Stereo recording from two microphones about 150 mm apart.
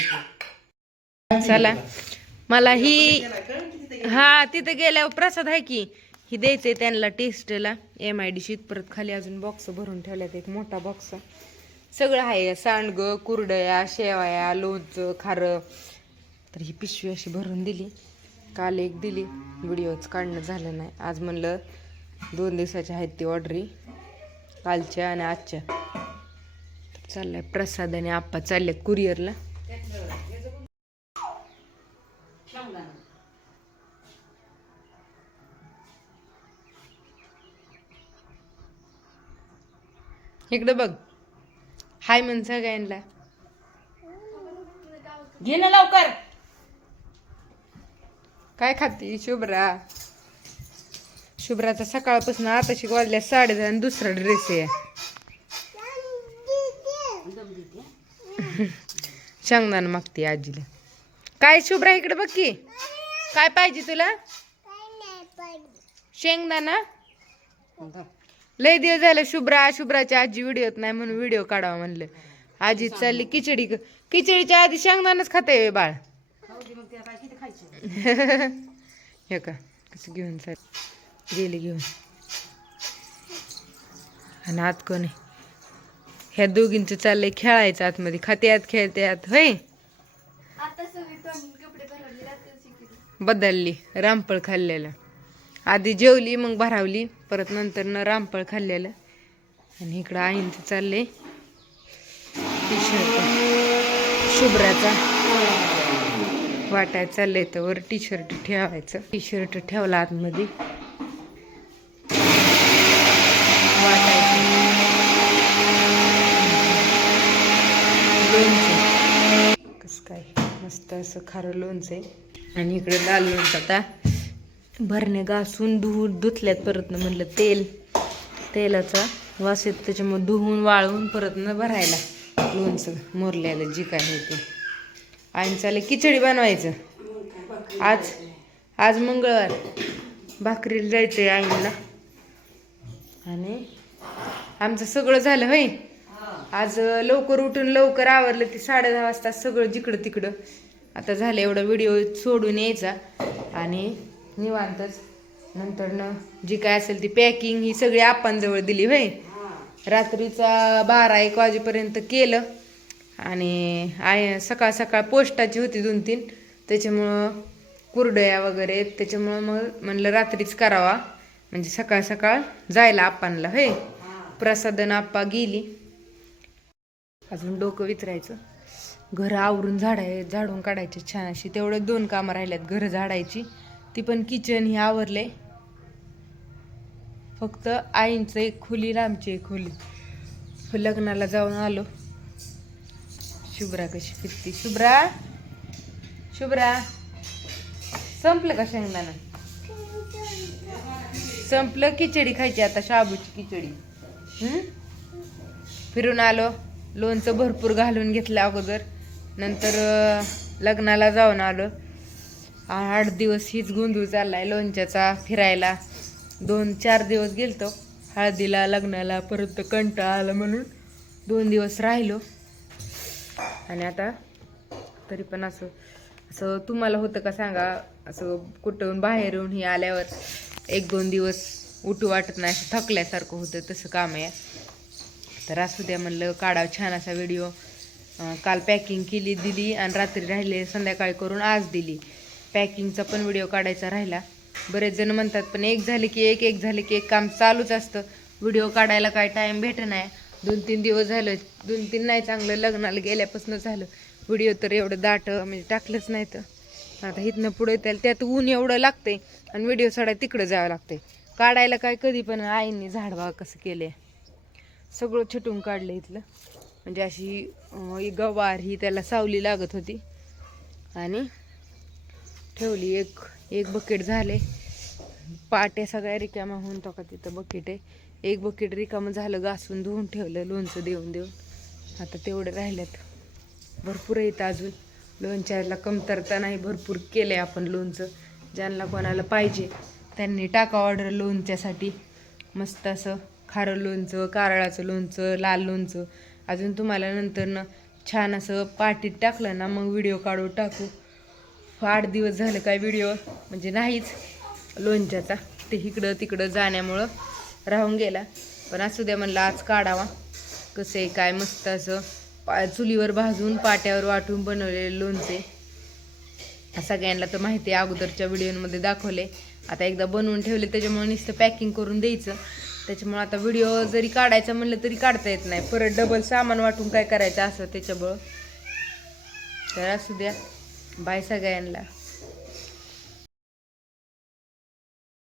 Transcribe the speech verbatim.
चला मला ही हा तिथे गेल्यावर प्रसाद आहे की ही द्यायचंय त्यांना टेस्टला एम आय डी शीत. परत खाली अजून बॉक्स भरून ठेवल्यात एक मोठा बॉक्स सगळं आहे सांडगं कुरडया शेवया लोणचं खारं. तर ही पिशवी अशी भरून दिली. काल एक दिली व्हिडिओच काढणं झालं नाही. आज म्हणलं दोन दिवसाच्या आहेत ती ऑर्डरी कालच्या आणि आजच्या. चाललाय प्रसाद आणि आप्पा चाललेत कुरिअरला. इकडं बघ हाय म्हण सगळ्यांना घे ना लवकर. काय खाती शुभ्रा? शुभ्राचा सकाळपासून आता शिकवायला साडे दहा आणि दुसरा ड्रेस आहे. शेंगदाणा मागते आजीला. काय शुभ्रा इकडे बघ की काय पाहिजे तुला? शेंगदाणा. लय दिवस झालं शुभ्रा शुभ्राची आजी व्हिडिओत नाही म्हणून व्हिडिओ काढावा म्हणलं. आजी चालली खिचडी. खिचडीच्या आधी शेंगदाणाच खाते बाळ. हे का कसं घेऊन चाल गेली घेऊन. आणि आत कोणी ह्या दोघींचं चाललंय खेळायचं आतमध्ये. खात्यात खेळत्यात होय. बदलली रामफळ खाल्लेलं. आधी जेवली मग भरावली परत नंतर न रामफळ खाल्लेलं. आणि इकडं आईंचं चाललंय टी शर्ट शुभ्राचा वाटायचं चाललंय तर वर टी शर्ट ठेवायचं. टी शर्ट ठेवला आतमध्ये वाटायचं. लोणचं कसं काय मस्त असं खारं लोणचं आहे. आणि इकडे लाल लोणचं आता भरणे घासून धुवून धुतल्यात. परत न म्हणलं तेल तेलाचा वास येत त्याच्यामुळे धुवून वाळवून परत न भरायला लोणचं मोरल्याला जी काय होते. आणि चालेल खिचडी बनवायचं. आज आज मंगळवार भाकरीला जायचंय आईला. आणि आमचं सगळं झालं होय. आज लवकर उठून लवकर आवरलं. ती साडे दहा वाजता सगळं जिकडं तिकडं. आता झालं एवढा व्हिडिओ सोडून यायचा आणि निवांतच नंतर न जी काय असेल ती पॅकिंग ही सगळी आप्पांजवळ दिली होय. रात्रीचा बारा एक वाजेपर्यंत केलं. आणि आय सकाळ सकाळ पोस्टाची होती दोन तीन त्याच्यामुळं कुरडया वगैरे त्याच्यामुळं मग म्हणलं रात्रीच करावा म्हणजे सकाळ सकाळ जायला आप्पांना होय. प्रसादन आप्पा गेली अजून डोकं विचारायचं, घर आवरून झाडाय झाडून काढायचे छान अशी. तेवढं दोन कामं राहिल्यात घर झाडायची, ती पण किचन ही आवरले. फक्त आईंचं एक खोली, आमची एक खोली. लग्नाला जाऊन आलो. शुभ्रा कशी फिरती. शुभ्रा शुभ्रा संपलं का शेंगदाणा? संपलं. खिचडी खायची आता, शाबूची खिचडी. हम्म फिरून आलो. लोणचं भरपूर घालून घेतलं अगोदर, नंतर लग्नाला जाऊन आलो. आठ दिवस हीच गोंधळ चाललाय लोणच्याचा. फिरायला दोन चार दिवस गेलतो हळदीला, लग्नाला, परत कंटाळा आला म्हणून दोन दिवस राहिलो. आणि आता तरी पण असं असं तुम्हाला होतं का सांगा, असं कुठून बाहेरून ही आल्यावर एक दोन दिवस उठू वाटत नाही, असं थकल्यासारखं होतं, तसं काम आहे. तर असू द्या म्हणलं, काढावं छान असा व्हिडिओ. काल पॅकिंग केली, दिली, आणि रात्री राहिले संध्याकाळी करून आज दिली. पॅकिंगचा पण व्हिडिओ काढायचा राहिला. बरेच जण म्हणतात पण एक झाले की एक एक झाले की एक काम चालूच असतं, व्हिडिओ काढायला काय टाईम भेट नाही. दोन तीन दिवस झालं, दोन तीन नाही चांगलं लग्नाला गेल्यापासून झालं, व्हिडिओ तर एवढं दाट म्हणजे टाकलंच नाही. तर आता इथनं पुढे त्याला त्यात ऊन एवढं लागतंय आणि व्हिडिओ सोडा तिकडं जावं लागतंय. काढायला काय कधी पण आईंनी झाडवा कसं केले, सगळं छटून काढलं इथलं. म्हणजे अशी गवार ही त्याला सावली लागत होती आणि ठेवली. एक एक बकेट झाले, पाट्या सगळ्या रिकाम्या होऊन टाका. तिथं बकेट आहे, एक बकेट रिकामं झालं, घासून धुवून ठेवलं लोणचं देऊन देऊन. आता तेवढे राहिल्यात, भरपूर येतं अजून. लोणच्याला कमतरता नाही, भरपूर केलं आहे आपण लोणचं. ज्यांना कोणाला पाहिजे त्यांनी टाका ऑर्डर लोणच्यासाठी. मस्त असं खारं लोणचं, कारळाचं लोणचं, लाल लोणचं. अजून तुम्हाला नंतरनं छान असं पाटीत टाकलं ना, मग व्हिडिओ काढून टाकू. आठ दिवस झालं काय व्हिडिओ म्हणजे नाहीच लोणच्याचा, ते इकडं तिकडं जाण्यामुळं राहून गेला. पण असू द्या म्हणलं आज काढावा. कसं आहे काय मस्त असं पा चुलीवर भाजून पाट्यावर वाटून बनवलेले लोणचे. सगळ्यांना तर माहिती आहे, अगोदरच्या व्हिडिओमध्ये दाखवले. आता एकदा बनवून ठेवले त्याच्यामुळे नुसतं पॅकिंग करून द्यायचं. त्याच्यामुळे आता व्हिडिओ जरी काढायचा म्हणलं तरी काढता येत नाही, परत डबल सामान वाटून काय करायचं असं त्याच्यामुळं. तर असू द्या, बाय सगळ्यांना.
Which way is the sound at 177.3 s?
10° left (ahead or behind).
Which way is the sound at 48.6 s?
5° right (ahead or behind).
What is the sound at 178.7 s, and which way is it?
A woman's voice, 20° left (ahead or behind).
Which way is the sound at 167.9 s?
20° left (ahead or behind).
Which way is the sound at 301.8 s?
5° left (ahead or behind).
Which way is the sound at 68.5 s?
15° left (ahead or behind).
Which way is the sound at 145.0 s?
Centre (ahead or behind).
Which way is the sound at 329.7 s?
Centre (ahead or behind).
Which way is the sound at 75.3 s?
20° left (ahead or behind).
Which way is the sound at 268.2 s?
Centre (ahead or behind).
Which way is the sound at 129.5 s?
10° left (ahead or behind).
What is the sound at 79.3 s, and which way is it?
Speech, 5° left (ahead or behind).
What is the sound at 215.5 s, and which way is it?
Speech, 5° left (ahead or behind).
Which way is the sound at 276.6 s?
Centre (ahead or behind).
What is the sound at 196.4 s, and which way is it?
A man's voice, 5° right (ahead or behind).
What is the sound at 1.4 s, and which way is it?
A woman's voice, centre (ahead or behind).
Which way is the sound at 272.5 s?
15° left (ahead or behind).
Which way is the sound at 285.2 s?
15° left (ahead or behind).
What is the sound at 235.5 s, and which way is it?
Speech, 5° left (ahead or behind).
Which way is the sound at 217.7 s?
5° left (ahead or behind).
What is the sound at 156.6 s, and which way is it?
A woman's voice, 5° left (ahead or behind).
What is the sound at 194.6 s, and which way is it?
A woman's voice, 20° right (ahead or behind).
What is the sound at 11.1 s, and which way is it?
A woman's voice, 10° right (ahead or behind).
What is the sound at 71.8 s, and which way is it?
Speech, 15° left (ahead or behind).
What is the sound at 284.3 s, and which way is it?
Speech, 5° left (ahead or behind).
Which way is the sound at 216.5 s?
15° left (ahead or behind).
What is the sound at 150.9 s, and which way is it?
A woman's voice, 5° left (ahead or behind).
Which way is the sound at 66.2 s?
5° right (ahead or behind).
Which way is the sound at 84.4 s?
Centre (ahead or behind).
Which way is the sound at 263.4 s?
10° right (ahead or behind).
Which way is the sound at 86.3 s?
5° right (ahead or behind).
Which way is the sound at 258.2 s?
5° left (ahead or behind).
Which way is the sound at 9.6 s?
20° right (ahead or behind).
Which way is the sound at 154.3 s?
20° left (ahead or behind).